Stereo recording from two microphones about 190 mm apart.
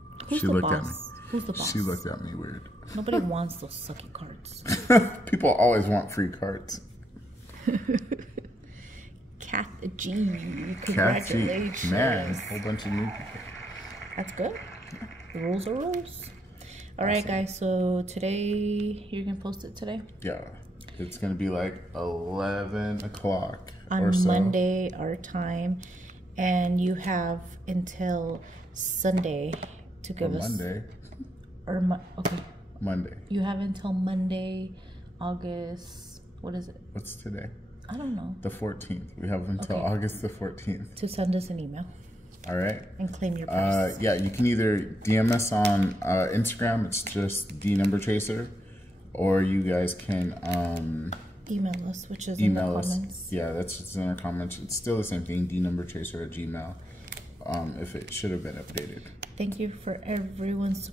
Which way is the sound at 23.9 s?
40° right (ahead or behind).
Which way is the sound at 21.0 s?
10° left (ahead or behind).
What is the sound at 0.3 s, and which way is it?
Speech, 10° left (ahead or behind).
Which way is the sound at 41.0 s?
30° right (ahead or behind).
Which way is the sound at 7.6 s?
40° right (ahead or behind).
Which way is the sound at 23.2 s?
20° left (ahead or behind).